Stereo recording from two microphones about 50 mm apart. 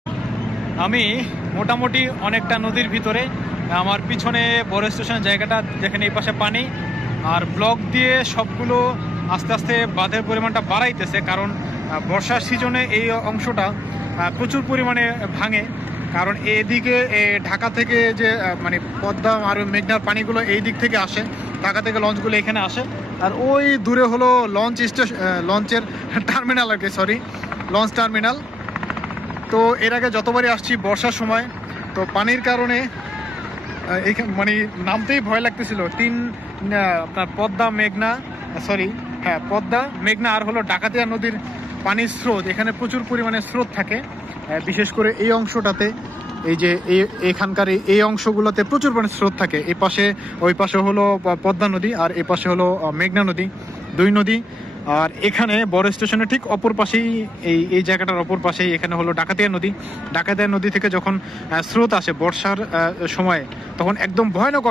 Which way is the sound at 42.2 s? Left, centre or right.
Right.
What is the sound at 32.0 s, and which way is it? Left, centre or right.
Speech, centre.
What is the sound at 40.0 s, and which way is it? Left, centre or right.
Speech, right.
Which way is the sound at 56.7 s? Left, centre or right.
Left.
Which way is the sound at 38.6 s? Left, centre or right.
Centre.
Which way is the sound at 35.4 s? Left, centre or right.
Right.